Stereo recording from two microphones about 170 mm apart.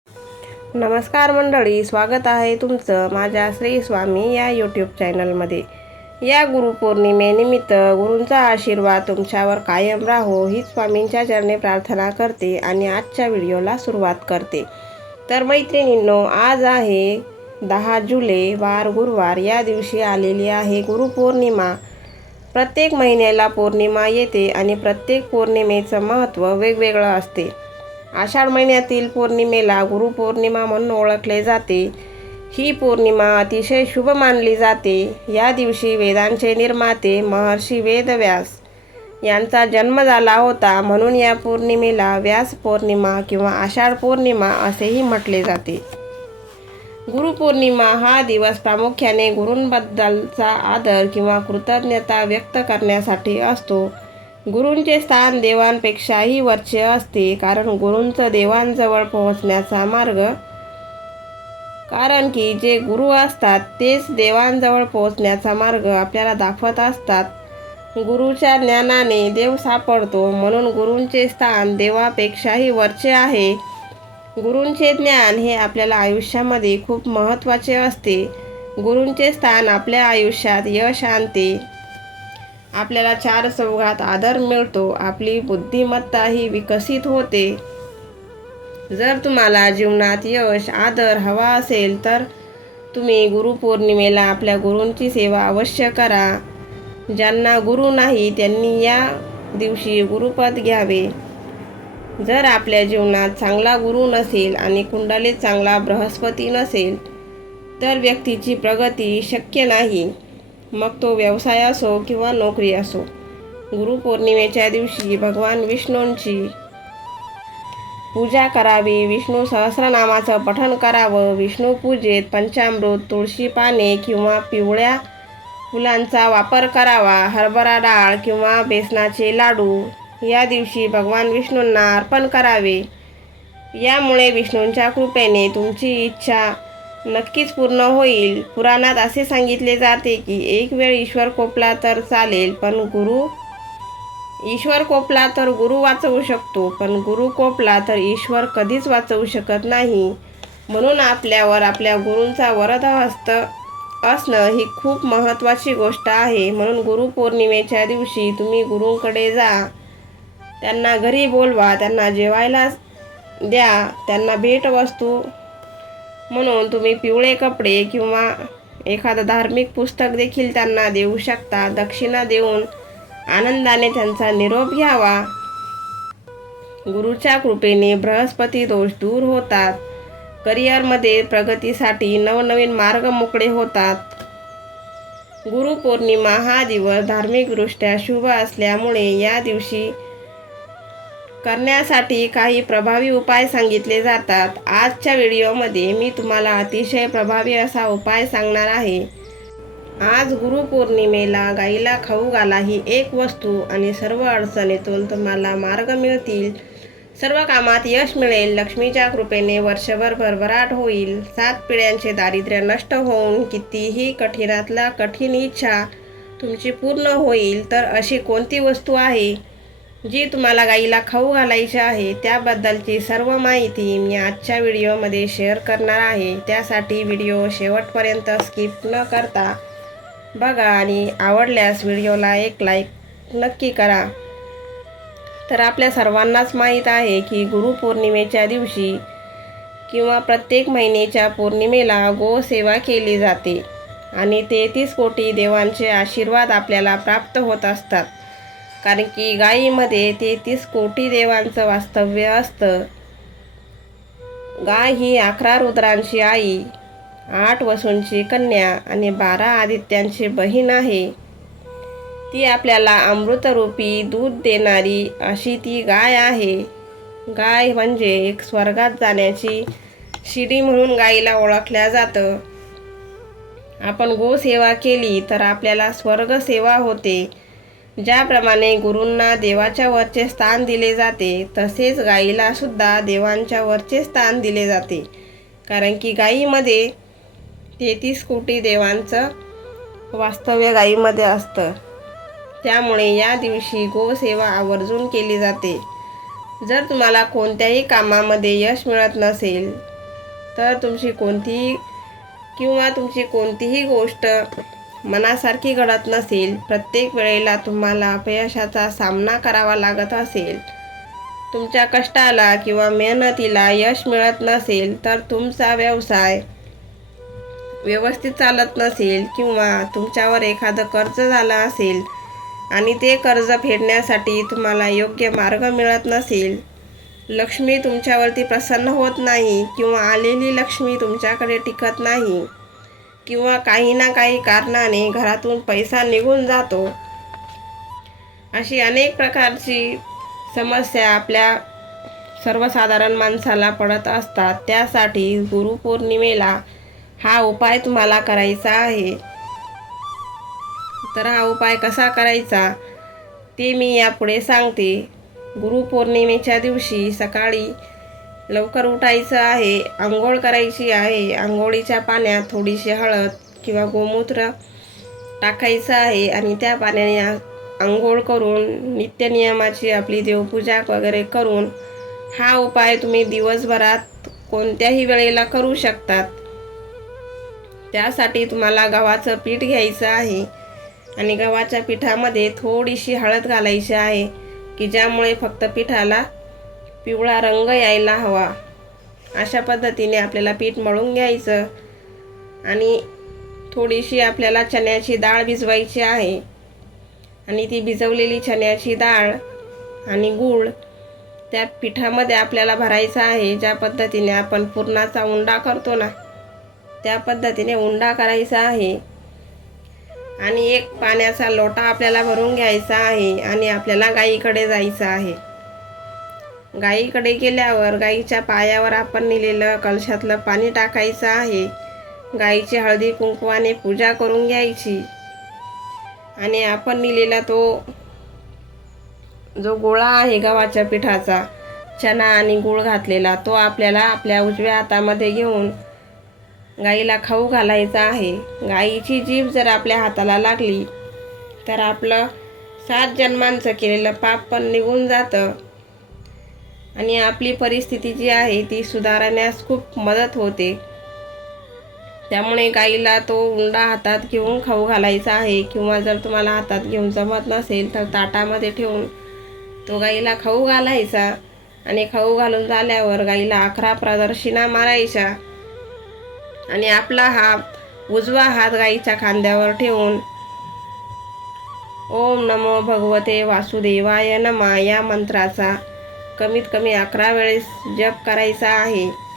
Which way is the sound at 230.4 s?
50° right (ahead or behind).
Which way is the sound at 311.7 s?
45° right (ahead or behind).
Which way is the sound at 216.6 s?
60° right (ahead or behind).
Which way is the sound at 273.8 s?
45° right (ahead or behind).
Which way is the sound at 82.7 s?
40° right (ahead or behind).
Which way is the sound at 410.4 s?
65° right (ahead or behind).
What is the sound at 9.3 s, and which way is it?
Speech, 70° right (ahead or behind).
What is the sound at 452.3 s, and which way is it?
Speech, 40° right (ahead or behind).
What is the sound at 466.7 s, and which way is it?
A woman's voice, 50° right (ahead or behind).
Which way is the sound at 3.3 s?
80° right.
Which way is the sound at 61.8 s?
35° right (ahead or behind).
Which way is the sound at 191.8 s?
40° right (ahead or behind).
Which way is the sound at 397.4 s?
40° right (ahead or behind).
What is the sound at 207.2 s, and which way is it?
A woman's voice, 50° right (ahead or behind).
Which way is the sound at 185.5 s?
40° right (ahead or behind).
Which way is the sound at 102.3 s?
40° right (ahead or behind).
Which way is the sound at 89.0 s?
45° right (ahead or behind).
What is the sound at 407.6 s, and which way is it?
A woman's voice, 45° right (ahead or behind).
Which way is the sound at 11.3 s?
60° right (ahead or behind).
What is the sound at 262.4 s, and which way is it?
Speech, 40° right (ahead or behind).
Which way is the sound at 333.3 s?
45° right (ahead or behind).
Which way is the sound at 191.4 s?
40° right (ahead or behind).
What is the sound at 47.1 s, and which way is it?
Speech, 35° right (ahead or behind).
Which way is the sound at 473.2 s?
40° right (ahead or behind).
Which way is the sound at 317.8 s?
50° right (ahead or behind).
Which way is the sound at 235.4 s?
40° right (ahead or behind).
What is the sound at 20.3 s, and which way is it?
A woman's voice, 25° right (ahead or behind).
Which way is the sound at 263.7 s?
40° right (ahead or behind).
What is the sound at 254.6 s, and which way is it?
Speech, 35° right (ahead or behind).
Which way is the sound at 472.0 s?
40° right (ahead or behind).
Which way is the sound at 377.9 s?
40° right (ahead or behind).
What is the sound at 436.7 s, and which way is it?
A woman's voice, 40° right (ahead or behind).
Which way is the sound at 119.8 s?
30° right (ahead or behind).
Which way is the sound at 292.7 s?
45° right (ahead or behind).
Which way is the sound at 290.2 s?
30° right (ahead or behind).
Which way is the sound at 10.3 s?
Centre (ahead or behind).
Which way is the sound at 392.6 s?
45° right (ahead or behind).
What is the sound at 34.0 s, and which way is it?
Speech, 50° right (ahead or behind).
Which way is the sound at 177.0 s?
40° right (ahead or behind).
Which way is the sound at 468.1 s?
45° right (ahead or behind).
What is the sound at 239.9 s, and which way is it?
Speech, 35° right (ahead or behind).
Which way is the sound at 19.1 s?
45° right (ahead or behind).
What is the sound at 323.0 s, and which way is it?
Speech, 60° right (ahead or behind).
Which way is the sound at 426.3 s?
50° right (ahead or behind).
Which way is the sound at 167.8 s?
45° right (ahead or behind).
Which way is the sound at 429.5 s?
15° right (ahead or behind).